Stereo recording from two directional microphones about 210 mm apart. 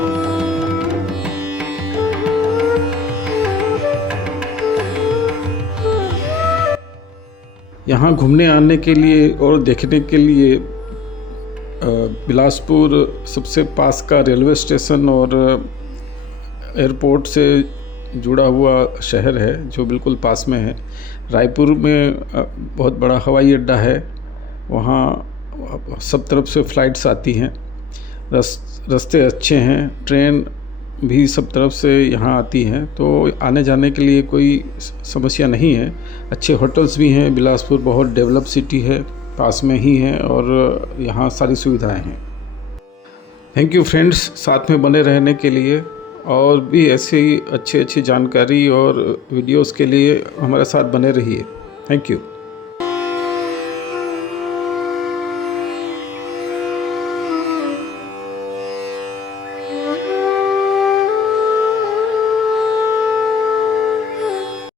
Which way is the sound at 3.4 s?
5° right (ahead or behind).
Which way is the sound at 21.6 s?
40° left (ahead or behind).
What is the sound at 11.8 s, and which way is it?
Speech, 45° left (ahead or behind).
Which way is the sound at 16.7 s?
40° left (ahead or behind).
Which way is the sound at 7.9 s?
45° left (ahead or behind).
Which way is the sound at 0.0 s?
5° right (ahead or behind).